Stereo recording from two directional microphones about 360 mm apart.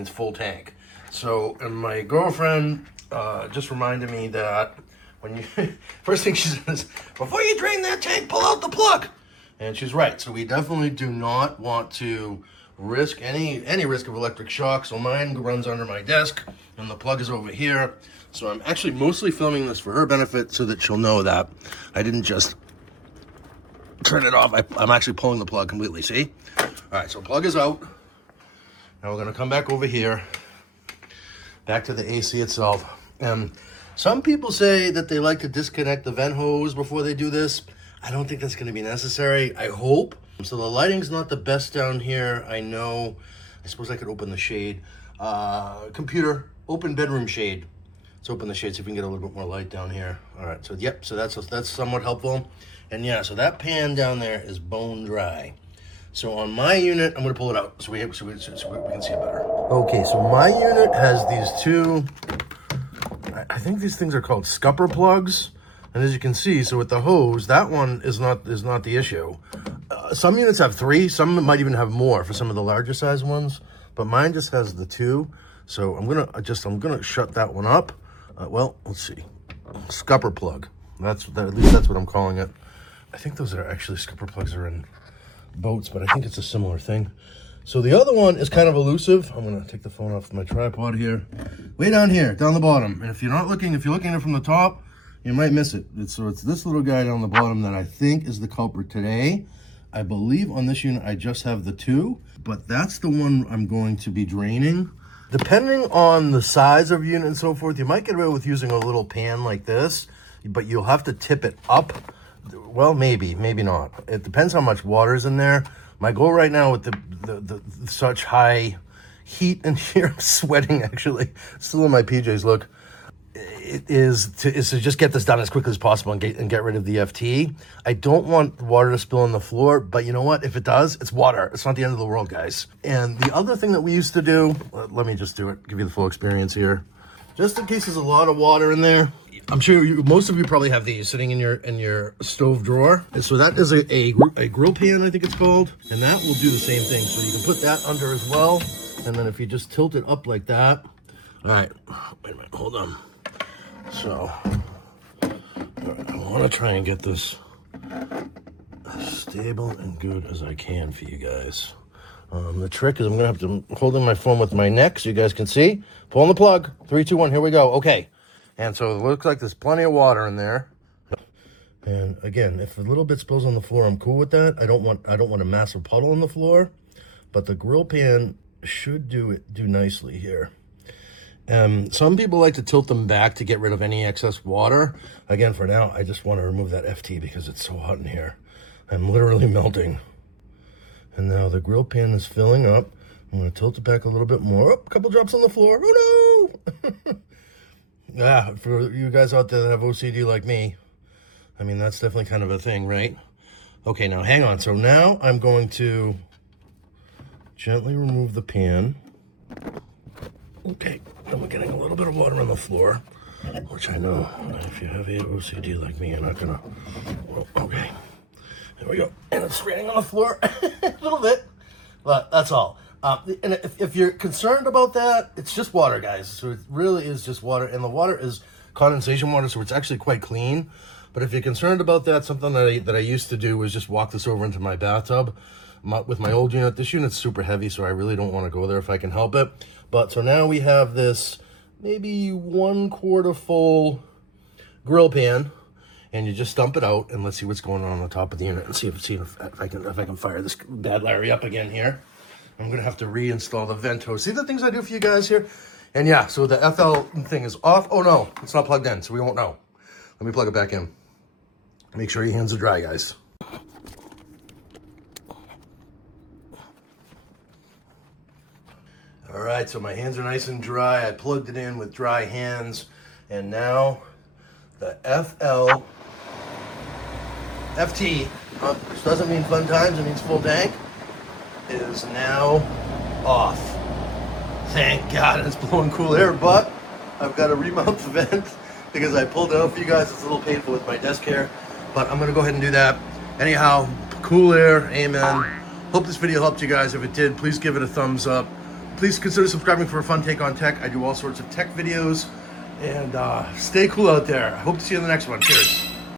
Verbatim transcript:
It's full tank. So, and my girlfriend uh, just reminded me that when you, first thing she says, before you drain that tank, pull out the plug. And she's right. So we definitely do not want to risk any, any risk of electric shock. So mine runs under my desk and the plug is over here. So I'm actually mostly filming this for her benefit so that she'll know that I didn't just turn it off. I, I'm actually pulling the plug completely, see? All right, so plug is out. Now we're gonna come back over here, back to the A C itself. Um, some people say that they like to disconnect the vent hose before they do this. I don't think that's gonna be necessary, I hope. So the lighting's not the best down here, I know. I suppose I could open the shade. Uh, computer, open bedroom shade. Let's open the shade, see if we can get a little bit more light down here. All right, so yep, so that's that's somewhat helpful. And yeah, so that pan down there is bone dry. So on my unit, I'm gonna pull it out so we, so we, so we can see it better. Okay, so my unit has these two, I think these things are called scupper plugs. And as you can see, so with the hose, that one is not is not the issue. Uh, some units have three, some might even have more for some of the larger size ones, but mine just has the two. So I'm gonna just I'm gonna shut that one up. Uh, well, let's see, scupper plug. That's that, at least that's what I'm calling it. I think those are actually scupper plugs are in boats, but I think it's a similar thing. So the other one is kind of elusive. I'm gonna take the phone off my tripod here. Way down here, down the bottom. And if you're not looking, if you're looking at it from the top, you might miss it. It's, so it's this little guy down the bottom that I think is the culprit today. I believe on this unit I just have the two, but that's the one I'm going to be draining. Depending on the size of unit and so forth, you might get away with using a little pan like this, but you'll have to tip it up. Well, maybe, maybe not. It depends how much water's in there. My goal right now with the, the, the, the such high heat in here, I'm sweating actually, still in my P Js, look. It is to, is to just get this done as quickly as possible and get, and get rid of the F T. I don't want water to spill on the floor, but you know what? If it does, it's water. It's not the end of the world, guys. And the other thing that we used to do, let me just do it, give you the full experience here. Just in case there's a lot of water in there, I'm sure you, most of you probably have these sitting in your in your stove drawer. And so that is a, a, a grill pan, I think it's called. And that will do the same thing. So you can put that under as well. And then if you just tilt it up like that. All right, wait a minute, hold on. So, I want to try and get this as stable and good as I can for you guys. Um, the trick is I'm going to have to hold in my phone with my neck so you guys can see. Pulling the plug. Three, two, one, here we go. Okay. And so it looks like there's plenty of water in there. And again, if a little bit spills on the floor, I'm cool with that. I don't want I don't want a massive puddle on the floor, but the grill pan should do it do nicely here. Um, some people like to tilt them back to get rid of any excess water. Again, for now, I just want to remove that F T because it's so hot in here. I'm literally melting. And now the grill pan is filling up. I'm going to tilt it back a little bit more. Oh, a couple drops on the floor. Oh, no! Yeah, for you guys out there that have O C D like me, I mean, that's definitely kind of a thing, right? Okay, now hang on. So now I'm going to gently remove the pan. Okay, and we're getting a little bit of water on the floor, which I know if you have O C D like me, you're not gonna, well, okay. There we go. And it's raining on the floor a little bit, but that's all. Uh, and if, if you're concerned about that, it's just water, guys. So it really is just water, and the water is condensation water, so it's actually quite clean. But if you're concerned about that, something that I, that I used to do was just walk this over into my bathtub. My, with my old unit, this unit's super heavy, so I really don't want to go there if I can help it. But so now we have this maybe one quarter full grill pan, and you just dump it out, and let's see what's going on on the top of the unit, and see if see if, if I can if I can fire this bad Larry up again here. I'm gonna have to reinstall the vent hose. See the things I do for you guys here? And yeah, so the F L thing is off. Oh no, it's not plugged in, so we won't know. Let me plug it back in. Make sure your hands are dry, guys. All right, so my hands are nice and dry. I plugged it in with dry hands, and now the F L F T, uh, which doesn't mean fun times, it means full tank, is now off. Thank God, it's blowing cool air, but I've got to remount the vent because I pulled it out for you guys. It's a little painful with my desk hair, but I'm gonna go ahead and do that. Anyhow, cool air, amen. Hope this video helped you guys. If it did, please give it a thumbs up. Please consider subscribing for a fun take on tech. I do all sorts of tech videos, and uh, stay cool out there. I hope to see you in the next one. Cheers.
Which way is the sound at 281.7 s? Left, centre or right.
Centre.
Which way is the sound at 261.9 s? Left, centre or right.
Centre.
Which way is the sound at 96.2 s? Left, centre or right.
Centre.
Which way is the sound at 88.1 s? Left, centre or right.
Centre.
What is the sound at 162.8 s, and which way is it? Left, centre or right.
Speech, centre.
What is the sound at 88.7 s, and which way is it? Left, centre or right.
Speech, centre.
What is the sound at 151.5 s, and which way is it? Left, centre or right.
Speech, centre.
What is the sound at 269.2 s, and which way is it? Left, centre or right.
Speech, centre.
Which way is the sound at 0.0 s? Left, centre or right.
Centre.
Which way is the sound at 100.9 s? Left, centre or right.
Centre.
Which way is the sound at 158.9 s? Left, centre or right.
Centre.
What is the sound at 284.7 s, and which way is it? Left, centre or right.
Speech, centre.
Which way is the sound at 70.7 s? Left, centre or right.
Centre.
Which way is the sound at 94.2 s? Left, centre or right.
Centre.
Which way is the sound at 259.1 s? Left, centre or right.
Centre.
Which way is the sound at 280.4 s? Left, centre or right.
Centre.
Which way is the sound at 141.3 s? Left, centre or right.
Centre.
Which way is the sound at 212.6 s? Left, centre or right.
Centre.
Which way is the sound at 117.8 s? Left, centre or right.
Centre.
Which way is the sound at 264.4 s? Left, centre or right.
Centre.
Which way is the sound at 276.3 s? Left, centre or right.
Centre.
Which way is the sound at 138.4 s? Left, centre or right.
Centre.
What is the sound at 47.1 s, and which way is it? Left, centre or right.
Speech, centre.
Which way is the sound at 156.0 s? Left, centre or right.
Centre.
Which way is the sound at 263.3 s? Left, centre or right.
Centre.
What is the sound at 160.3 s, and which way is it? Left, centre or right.
Speech, centre.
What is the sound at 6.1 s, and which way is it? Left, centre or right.
Speech, centre.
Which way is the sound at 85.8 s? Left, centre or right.
Centre.